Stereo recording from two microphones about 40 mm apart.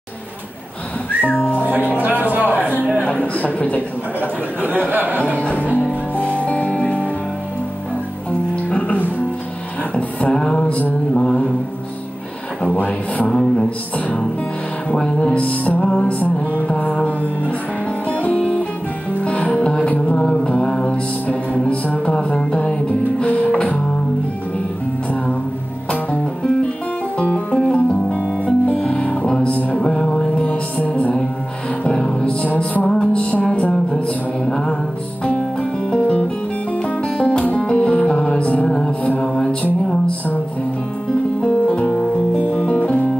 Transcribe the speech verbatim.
I protect them. A thousand miles away from this town where the stars hang bound, like a mobile spins above and baby, calm me down. Was it real when yesterday there was just one shadow between us? Or is it a film, a dream or something?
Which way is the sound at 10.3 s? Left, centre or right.
Centre.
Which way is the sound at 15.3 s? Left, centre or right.
Left.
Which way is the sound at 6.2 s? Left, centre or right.
Left.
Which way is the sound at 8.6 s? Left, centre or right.
Left.